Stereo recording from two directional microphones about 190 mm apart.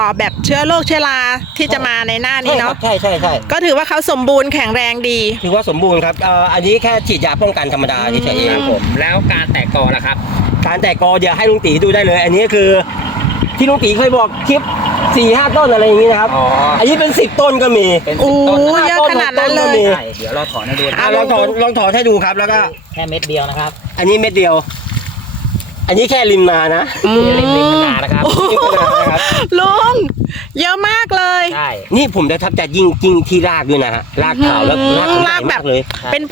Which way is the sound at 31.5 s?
30° left (ahead or behind).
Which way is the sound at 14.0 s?
20° left (ahead or behind).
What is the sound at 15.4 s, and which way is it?
Speech, 20° left (ahead or behind).